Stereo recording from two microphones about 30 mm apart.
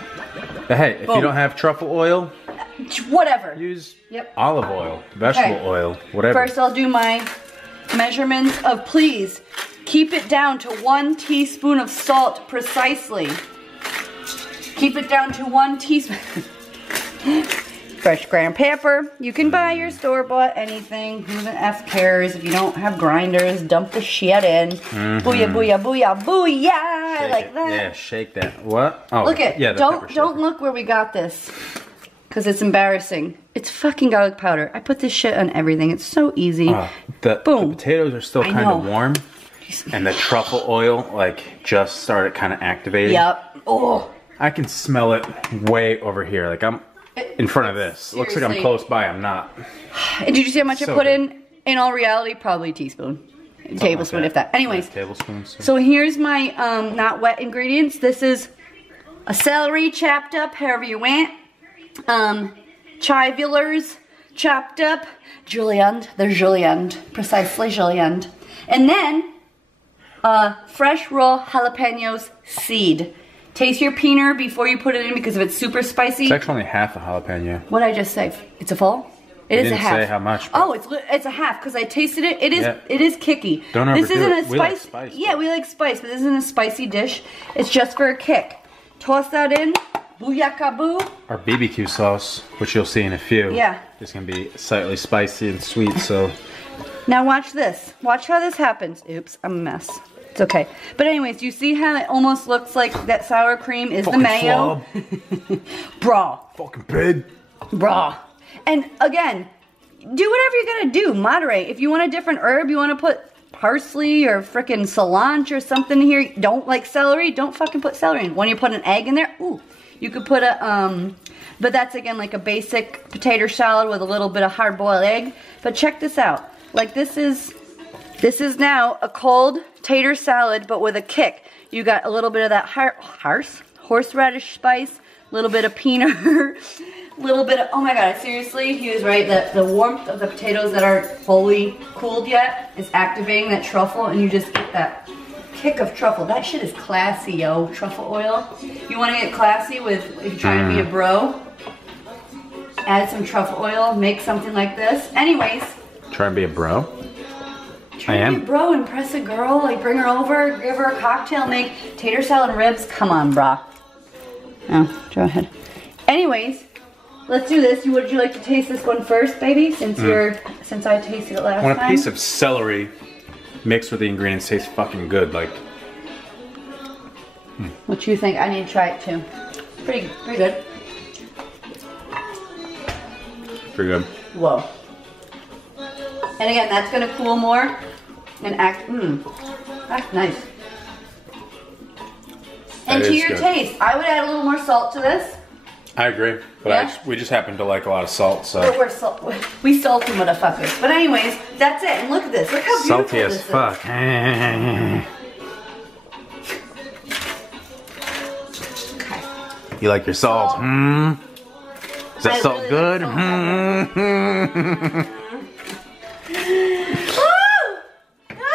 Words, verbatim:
But hey, if Boom. you don't have truffle oil, whatever. Use yep. olive oil, vegetable okay. oil, whatever. First I'll do my measurements of, please keep it down to one teaspoon of salt precisely. Keep it down to one teaspoon. Fresh ground pepper. You can buy your store-bought anything. Who the F cares? If you don't have grinders, dump the shit in. Mm-hmm. Booyah, booyah, booyah, booyah. I like it. that. Yeah, shake that. What? Oh, look at. Yeah, don't don't look where we got this, because it's embarrassing. It's fucking garlic powder. I put this shit on everything. It's so easy. Uh, the, Boom. The potatoes are still kind of warm, and the truffle oil like just started kind of activating. Yep. Oh. I can smell it way over here. Like I'm. In front of this. Seriously. Looks like I'm close by, I'm not. Did you see how much so I put good. in? In all reality, probably a teaspoon. Something tablespoon, like if that. Anyways, yeah, tablespoons. So here's my um, not wet ingredients. This is a celery chopped up however you want. Um, chivelars chopped up. Julienne, they're julienne. Precisely julienne. And then, uh, fresh raw jalapenos seed. Taste your peener before you put it in, because if it's super spicy. It's actually only half a jalapeno. What did I just say? It's a full? It you is a half. Didn't say how much. Oh, it's it's a half because I tasted it. It is yeah. it is kicky. Don't overdo This isn't it. a spice. We like spice. Yeah, we like spice, but this isn't a spicy dish. It's just for a kick. Toss that in. Booyaka boo. Our B B Q sauce, which you'll see in a few. Yeah. It's gonna be slightly spicy and sweet. So. Now watch this. Watch how this happens. Oops, I'm a mess. It's okay. But anyways, you see how it almost looks like that sour cream is Fucking the mayo? Brah. Fucking pig. Brah. And again, do whatever you gotta do. Moderate. If you want a different herb, you want to put parsley or frickin' cilantro or something here. Don't like celery, don't fucking put celery in. When you put an egg in there, ooh, you could put a, um, but that's again like a basic potato salad with a little bit of hard-boiled egg. But check this out. Like this is... This is now a cold tater salad, but with a kick. You got a little bit of that horse, horseradish spice, a little bit of peanut, a little bit of, oh my god, seriously, he was right. The, the warmth of the potatoes that aren't fully cooled yet is activating that truffle, and you just get that kick of truffle. That shit is classy, yo, truffle oil. You want to get classy with, if you're trying to be a bro, add some truffle oil, make something like this. Anyways. Try and be a bro? Try I am. to be a bro, impress a girl, like bring her over, give her a cocktail, make tater salad and ribs. Come on, brah. Oh, go ahead. Anyways, let's do this. Would you like to taste this one first, baby? Since mm. you're, since I tasted it last time. When a piece of celery mixed with the ingredients tastes fucking good, like. Mm. What you think? I need to try it too. Pretty, pretty good. Pretty good. Whoa. And again, that's gonna cool more and act, mmm, that's nice. And that to your good. taste, I would add a little more salt to this. I agree, but yeah? I just, we just happen to like a lot of salt, so. We're, we're salt, we salty motherfuckers. But anyways, that's it, and look at this, look how beautiful Salty this is. Salty as fuck. Okay. You like your salt, hmm? Is that I salt really good? Like salt. Hmm.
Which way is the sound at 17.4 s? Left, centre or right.
Centre.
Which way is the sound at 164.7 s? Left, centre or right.
Centre.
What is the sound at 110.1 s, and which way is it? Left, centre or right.
A woman's voice, centre.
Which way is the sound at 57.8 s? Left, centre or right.
Centre.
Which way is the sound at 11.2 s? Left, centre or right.
Centre.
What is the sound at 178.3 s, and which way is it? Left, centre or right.
A woman's voice, right.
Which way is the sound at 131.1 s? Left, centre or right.
Right.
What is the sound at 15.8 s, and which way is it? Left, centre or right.
Speech, centre.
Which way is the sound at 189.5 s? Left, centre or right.
Centre.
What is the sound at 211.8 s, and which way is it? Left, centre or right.
Speech, centre.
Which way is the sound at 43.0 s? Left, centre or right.
Right.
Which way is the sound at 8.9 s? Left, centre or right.
Right.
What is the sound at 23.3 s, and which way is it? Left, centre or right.
Speech, centre.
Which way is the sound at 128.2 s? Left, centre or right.
Right.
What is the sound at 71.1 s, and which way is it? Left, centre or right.
A woman's voice, centre.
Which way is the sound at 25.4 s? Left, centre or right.
Centre.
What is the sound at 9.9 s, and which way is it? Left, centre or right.
A woman's voice, right.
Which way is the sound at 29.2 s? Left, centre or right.
Centre.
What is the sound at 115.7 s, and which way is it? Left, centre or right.
Stir, centre.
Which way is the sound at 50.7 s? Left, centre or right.
Centre.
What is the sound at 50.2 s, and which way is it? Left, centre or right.
A woman's voice, right.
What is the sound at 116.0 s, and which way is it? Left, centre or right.
A woman's voice, centre.